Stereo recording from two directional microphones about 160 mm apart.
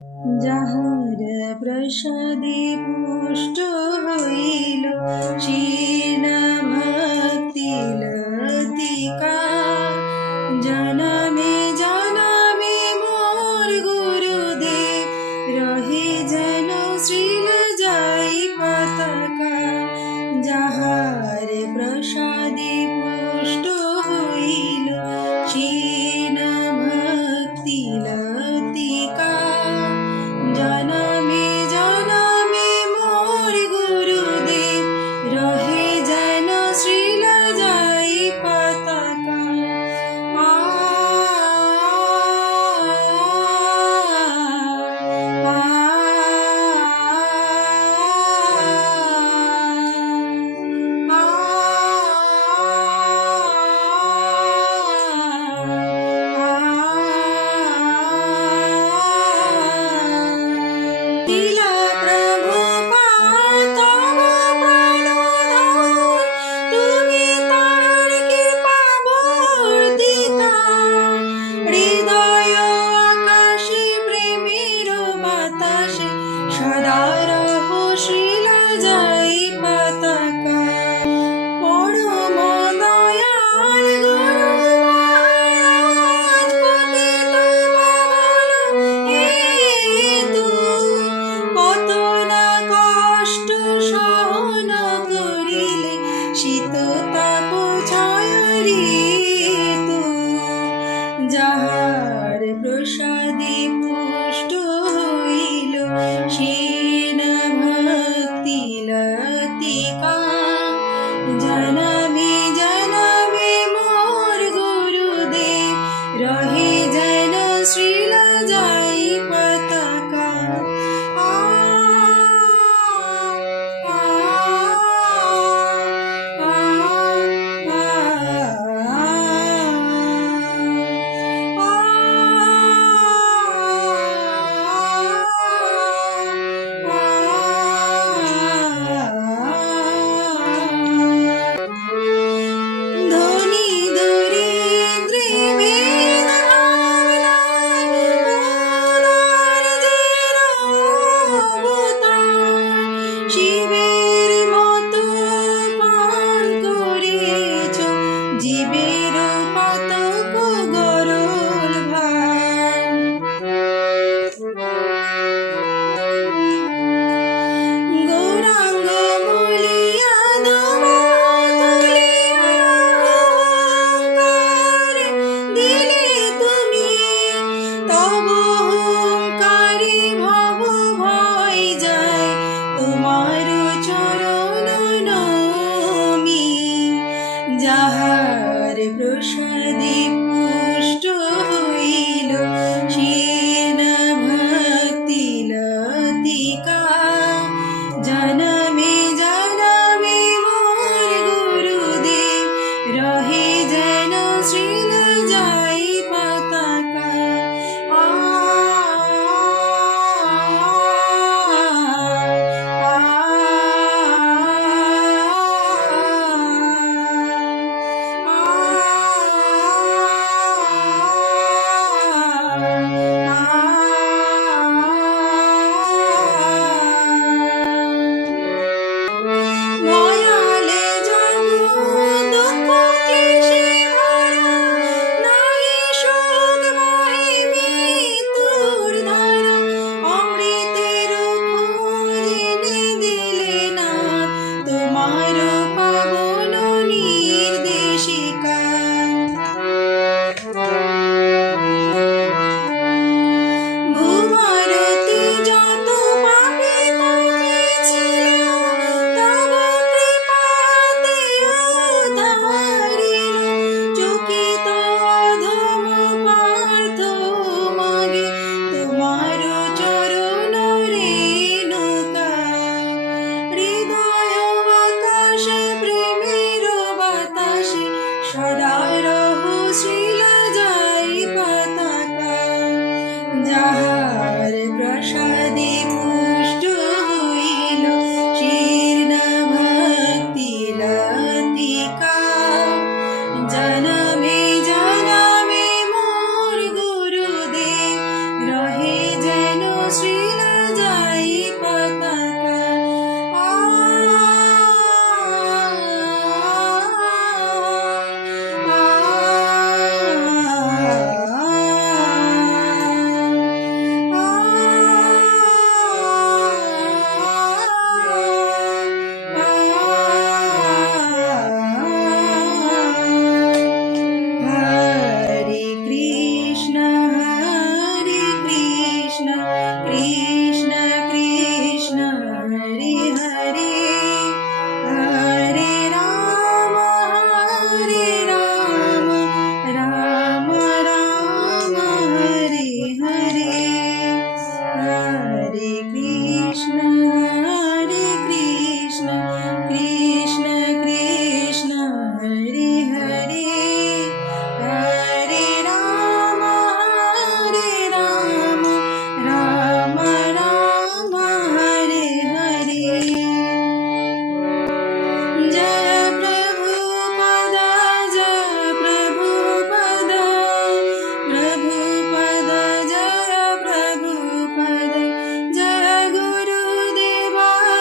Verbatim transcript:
যাহার প্রসাদে পুষ্ট হইল শীর্ণ ভক্তি লতিকা, জনমে জনমে মোর গুরুদেব রহে যেন শ্রীল জয় পতাকা। যাহার প্রসাদে পুষ্ট হইল শীর্ণ ভক্তি লতিকা, জনমে জনমে মোর গুরুদেব রহে যেন শ্রীল জয় পতাকা। যাহার প্রসাদে পুষ্ট হইল শীর্ণ ভক্তি লতিকা, জনমে জনমে মোর গুরুদেব রহে যেন শ্রীল জয় পতাকা। শিবের মতো পান করেছ জীবের পাতক গরল ভার, গৌরাঙ্গ বলিয়া দিলে তুমি তব অহংকারে ভব ভয় যায় তোমার চরণ নমি। যাহার প্রসাদে পুষ্ট হইল শীর্ণ ভক্তি লতিকা, জনমে জনমে মোর গুরুদেব রহে যেন শ্রীল জয় পতাকা। যাহার প্রসাদে পুষ্ট হইল শীর্ণ ভক্তি লতিকা, জনমে জনমে মোর গুরুদেব রহে যেন শ্রীল যাই পতাকা। Krishna Krishna Hare Hare, Hare Rama Hare Rama, Rama Rama Hare Hare, Hare Krishna Hare Krishna, Krishna Krishna Hare Hare, Hare Rama Hare Rama, Rama Rama Hare Hare। Jai Prabhupada, Jai Prabhupada, Prabhupada Jai Prabhupada, Jai Guru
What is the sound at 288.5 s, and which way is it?
Music, 50° left (ahead or behind).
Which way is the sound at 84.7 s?
45° left (ahead or behind).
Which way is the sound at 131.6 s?
40° left (ahead or behind).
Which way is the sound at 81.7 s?
45° left (ahead or behind).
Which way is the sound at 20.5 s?
45° left (ahead or behind).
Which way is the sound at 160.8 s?
45° left (ahead or behind).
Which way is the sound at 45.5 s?
45° left (ahead or behind).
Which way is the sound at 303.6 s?
55° left (ahead or behind).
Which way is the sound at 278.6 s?
45° left (ahead or behind).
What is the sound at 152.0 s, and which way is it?
Music, 40° left (ahead or behind).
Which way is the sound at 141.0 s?
50° left (ahead or behind).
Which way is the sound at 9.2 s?
45° left (ahead or behind).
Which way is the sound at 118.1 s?
50° left (ahead or behind).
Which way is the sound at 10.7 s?
40° left (ahead or behind).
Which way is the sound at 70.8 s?
40° left (ahead or behind).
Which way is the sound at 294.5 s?
45° left (ahead or behind).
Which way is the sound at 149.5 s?
40° left (ahead or behind).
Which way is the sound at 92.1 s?
40° left (ahead or behind).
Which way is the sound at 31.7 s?
45° left (ahead or behind).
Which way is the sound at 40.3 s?
45° left (ahead or behind).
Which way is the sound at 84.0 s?
45° left (ahead or behind).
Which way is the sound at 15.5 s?
45° left (ahead or behind).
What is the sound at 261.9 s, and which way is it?
Music, 45° left (ahead or behind).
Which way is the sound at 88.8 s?
45° left (ahead or behind).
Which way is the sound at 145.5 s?
45° left (ahead or behind).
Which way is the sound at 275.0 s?
45° left (ahead or behind).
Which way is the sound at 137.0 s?
50° left (ahead or behind).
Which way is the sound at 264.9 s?
50° left (ahead or behind).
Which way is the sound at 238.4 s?
45° left (ahead or behind).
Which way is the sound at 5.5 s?
45° left (ahead or behind).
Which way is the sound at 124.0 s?
45° left (ahead or behind).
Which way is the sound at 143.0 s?
45° left (ahead or behind).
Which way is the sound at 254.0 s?
50° left (ahead or behind).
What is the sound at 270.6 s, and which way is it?
Music, 50° left (ahead or behind).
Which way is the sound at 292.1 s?
45° left (ahead or behind).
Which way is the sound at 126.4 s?
45° left (ahead or behind).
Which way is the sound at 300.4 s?
50° left (ahead or behind).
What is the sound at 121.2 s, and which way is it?
Music, 45° left (ahead or behind).